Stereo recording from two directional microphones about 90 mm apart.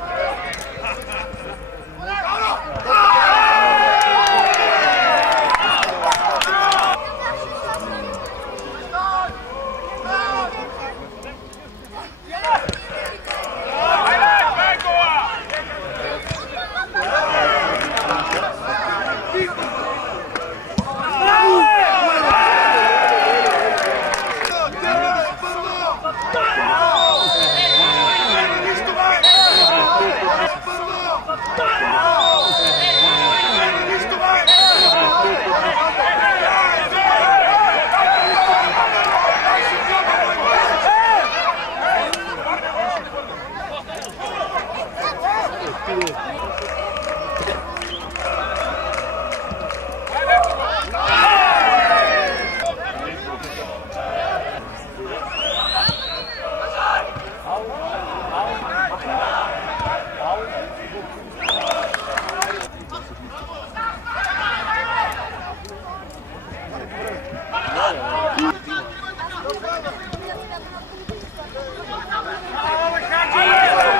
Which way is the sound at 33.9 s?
35° left (ahead or behind).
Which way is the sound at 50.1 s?
30° left (ahead or behind).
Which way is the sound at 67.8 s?
30° left (ahead or behind).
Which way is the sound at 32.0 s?
35° left (ahead or behind).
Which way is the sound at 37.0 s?
35° left (ahead or behind).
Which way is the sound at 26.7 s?
35° left (ahead or behind).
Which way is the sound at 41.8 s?
35° left (ahead or behind).